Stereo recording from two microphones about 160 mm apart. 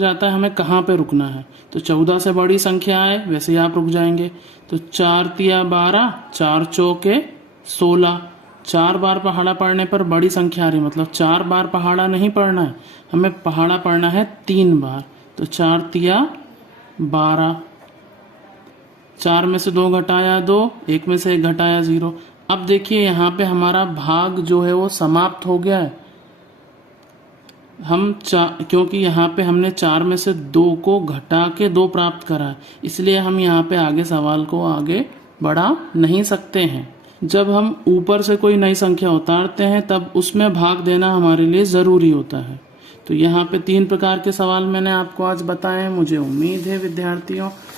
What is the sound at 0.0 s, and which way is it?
Speech, 40° right (ahead or behind).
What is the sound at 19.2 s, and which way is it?
Speech, 40° right (ahead or behind).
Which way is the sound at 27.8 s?
40° right (ahead or behind).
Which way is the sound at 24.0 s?
35° right (ahead or behind).